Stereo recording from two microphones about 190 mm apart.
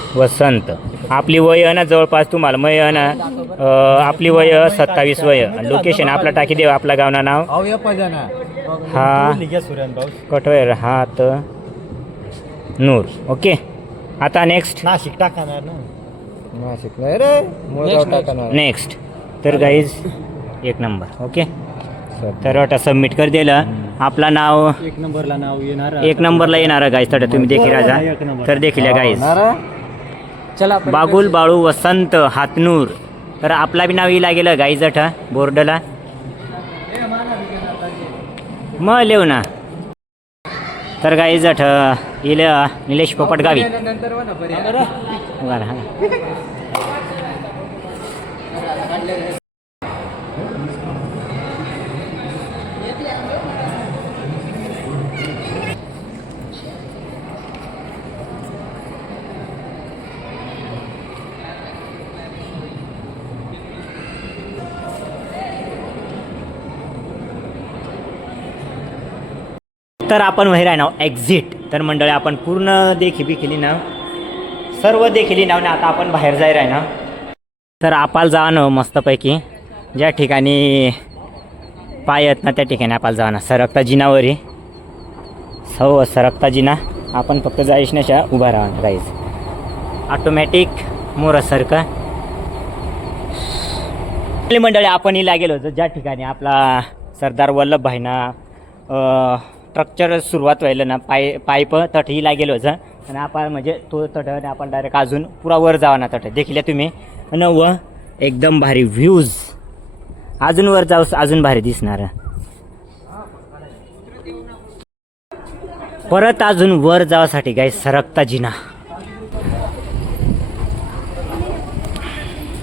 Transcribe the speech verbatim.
वसंत. आपली वय ना जवळपास तुम्हाला मय ना आपली वय सत्तावीस वय. लोकेशन आपला टाकी देव आपला गावना नाव हा कटवेर हात नूर. ओके आता नेक्स्ट नाशिक टाकणार ना नाशिक नाही रे मुळगाव टाकणार नेक्स्ट. तर गाईज एक नंबर. ओके तर आता सबमिट कर दिलं आपला नाव एक नंबरला नाव येणार एक नंबरला येणार गाईज. तर तुम्ही देखील राजा तर देखील गाईज चला बागुल बाळू वसंत हातनूर. तर आपला बी नाव येईल गेलं गाईज अठा बोर्डला मग लिहू ना. तर गाईज अठ येईल निलेश पोपट गावी. तर आपण वही आहे नाव एक्झिट. तर मंडळी आपण पूर्ण देखी बी केली ना सर्व देखील नाव ना आता आपण बाहेर जाय आहे ना. तर आपल्याला जाणं मस्तपैकी ज्या ठिकाणी पाय आहेत ना त्या ठिकाणी आपल्याला जाणं सरकता जिनावरी सव सरकता जिना. आपण फक्त जायच नशा उभा राहा राहीज ऑटोमॅटिक मोरासारखं. मंडळी आपण ही लागेल होतं ज्या ठिकाणी आपला सरदार वल्लभभाईना स्ट्रक्चर सुरुवात व्हायला ना पाय पाईप तट ही लागेल होतं. आणि आपण म्हणजे तो तट आपण डायरेक्ट अजून पुरा वर जावा ना तट देखील तुम्ही न व एकदम भारी व्ह्यूज अजून वर जाऊ अजून भारी दिसणार. परत अजून वर जावासाठी गाय सरकता जिना.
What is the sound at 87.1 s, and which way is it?
Speech, 25° right (ahead or behind).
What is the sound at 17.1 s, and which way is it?
A man's voice, 45° left (ahead or behind).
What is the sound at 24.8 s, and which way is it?
Speech, 60° right (ahead or behind).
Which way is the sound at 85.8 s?
5° right (ahead or behind).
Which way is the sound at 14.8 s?
40° right (ahead or behind).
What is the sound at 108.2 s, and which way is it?
A man's voice, 60° left (ahead or behind).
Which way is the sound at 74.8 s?
Centre (ahead or behind).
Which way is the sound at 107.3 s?
30° left (ahead or behind).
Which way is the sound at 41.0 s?
Centre (ahead or behind).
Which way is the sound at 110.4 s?
15° left (ahead or behind).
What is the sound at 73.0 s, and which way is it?
Speech, 50° left (ahead or behind).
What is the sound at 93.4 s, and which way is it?
Owl, centre (ahead or behind).